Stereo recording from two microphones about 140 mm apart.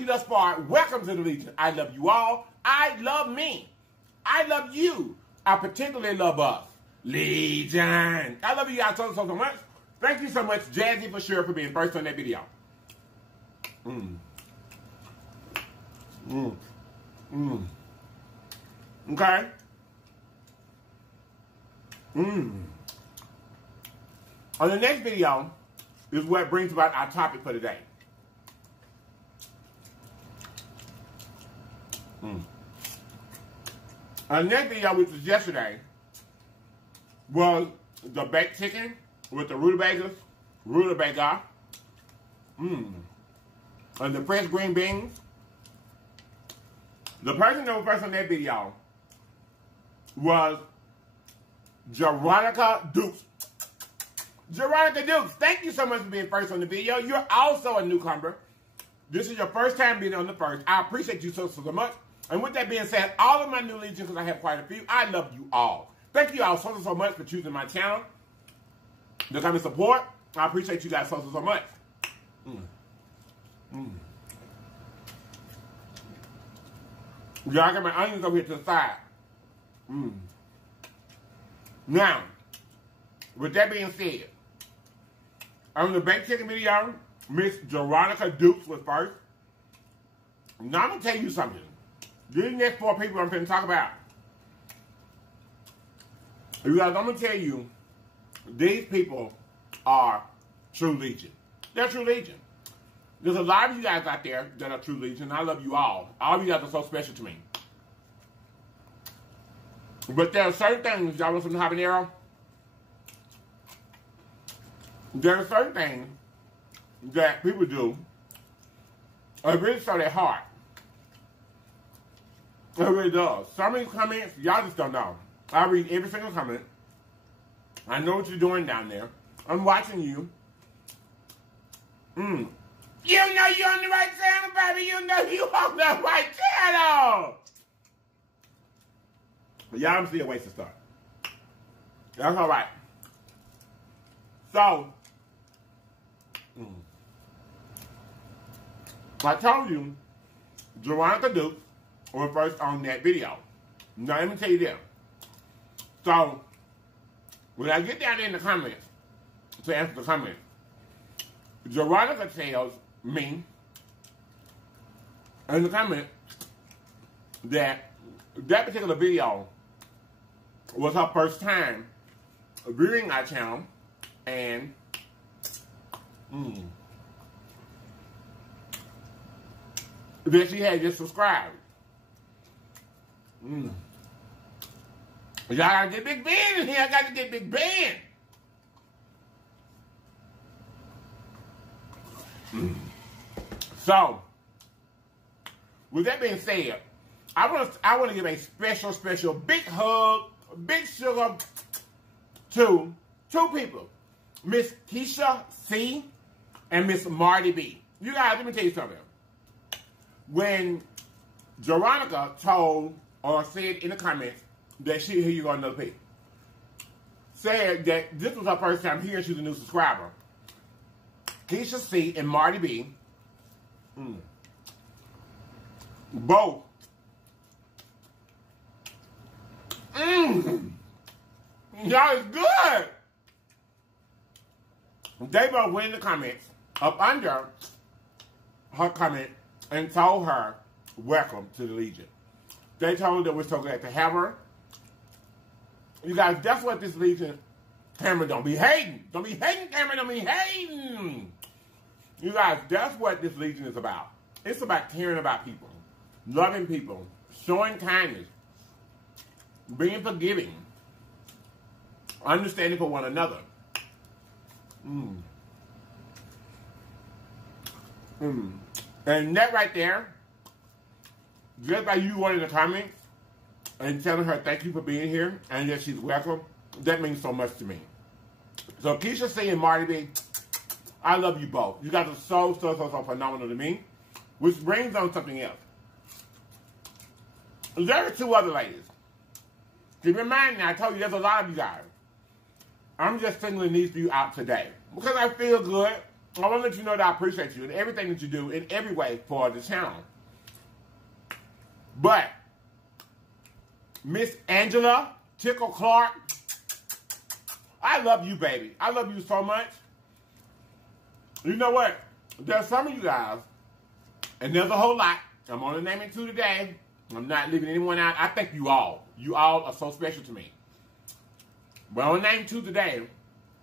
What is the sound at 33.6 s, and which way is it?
Speech, 15° right (ahead or behind).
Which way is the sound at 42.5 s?
5° right (ahead or behind).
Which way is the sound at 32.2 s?
15° right (ahead or behind).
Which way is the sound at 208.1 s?
10° right (ahead or behind).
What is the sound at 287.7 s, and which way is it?
A man's voice, 10° right (ahead or behind).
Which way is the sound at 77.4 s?
15° right (ahead or behind).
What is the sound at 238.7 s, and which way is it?
Speech, 10° right (ahead or behind).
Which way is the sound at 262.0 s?
15° right (ahead or behind).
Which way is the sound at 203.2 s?
10° right (ahead or behind).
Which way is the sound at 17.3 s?
10° right (ahead or behind).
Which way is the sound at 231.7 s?
10° right (ahead or behind).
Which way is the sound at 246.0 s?
10° right (ahead or behind).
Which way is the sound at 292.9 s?
10° right (ahead or behind).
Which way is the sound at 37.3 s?
15° right (ahead or behind).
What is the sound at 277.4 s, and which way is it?
A man's voice, 10° right (ahead or behind).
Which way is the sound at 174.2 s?
15° right (ahead or behind).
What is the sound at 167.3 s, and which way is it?
Speech, 15° right (ahead or behind).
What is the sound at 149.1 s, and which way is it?
A man's voice, 10° right (ahead or behind).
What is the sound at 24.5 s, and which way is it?
A man's voice, 15° right (ahead or behind).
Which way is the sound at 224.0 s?
10° right (ahead or behind).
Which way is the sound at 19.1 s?
15° right (ahead or behind).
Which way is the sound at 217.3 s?
15° right (ahead or behind).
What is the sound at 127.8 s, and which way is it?
Speech, 15° right (ahead or behind).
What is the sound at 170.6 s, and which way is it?
Speech, 10° right (ahead or behind).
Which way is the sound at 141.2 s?
10° right (ahead or behind).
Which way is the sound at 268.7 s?
15° right (ahead or behind).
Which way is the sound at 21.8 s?
15° right (ahead or behind).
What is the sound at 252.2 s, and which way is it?
Speech, 10° right (ahead or behind).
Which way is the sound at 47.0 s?
15° right (ahead or behind).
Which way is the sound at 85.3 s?
10° right (ahead or behind).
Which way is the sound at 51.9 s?
10° right (ahead or behind).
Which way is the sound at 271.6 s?
10° right (ahead or behind).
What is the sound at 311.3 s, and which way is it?
Speech, 10° right (ahead or behind).